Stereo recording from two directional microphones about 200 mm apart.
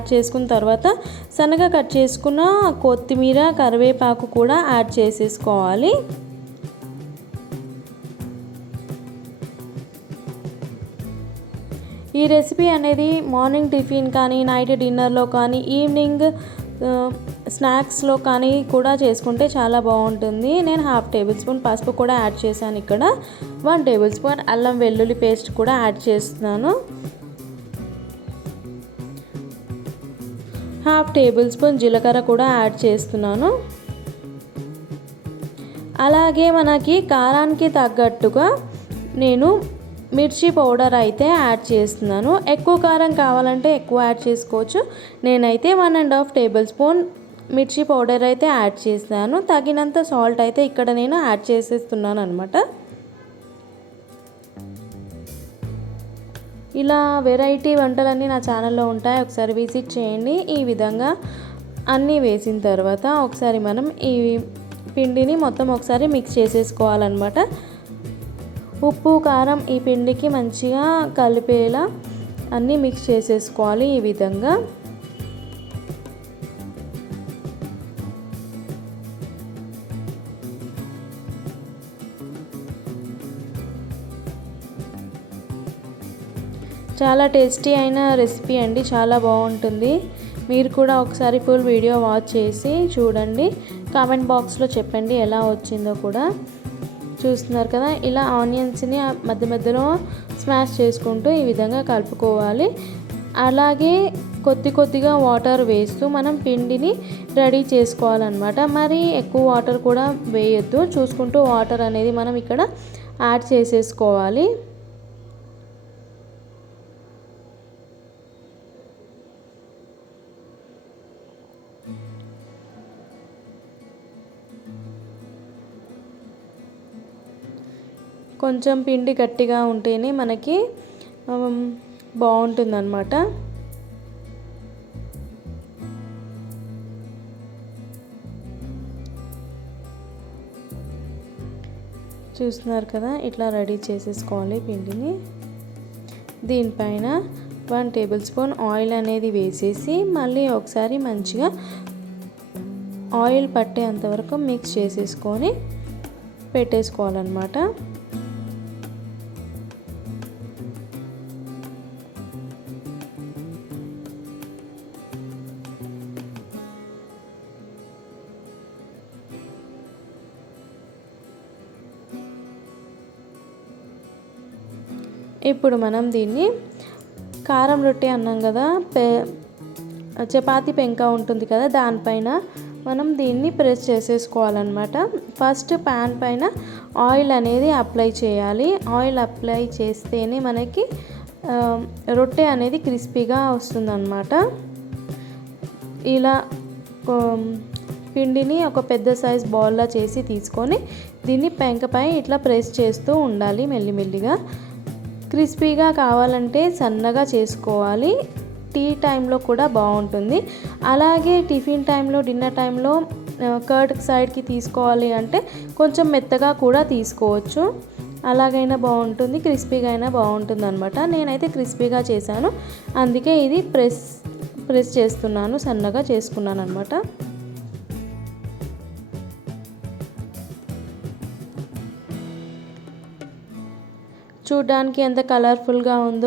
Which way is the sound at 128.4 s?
15° right (ahead or behind).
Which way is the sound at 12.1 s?
20° right (ahead or behind).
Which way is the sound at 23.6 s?
20° right (ahead or behind).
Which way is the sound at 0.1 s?
25° right (ahead or behind).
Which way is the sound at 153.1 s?
20° right (ahead or behind).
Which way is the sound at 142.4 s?
20° right (ahead or behind).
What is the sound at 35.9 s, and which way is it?
A woman's voice, 25° right (ahead or behind).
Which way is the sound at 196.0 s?
15° right (ahead or behind).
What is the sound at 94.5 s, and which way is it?
A woman's voice, 20° right (ahead or behind).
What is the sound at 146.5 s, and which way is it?
A woman's voice, 20° right (ahead or behind).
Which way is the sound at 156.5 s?
20° right (ahead or behind).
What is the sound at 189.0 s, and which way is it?
Speech, 15° right (ahead or behind).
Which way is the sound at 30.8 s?
25° right (ahead or behind).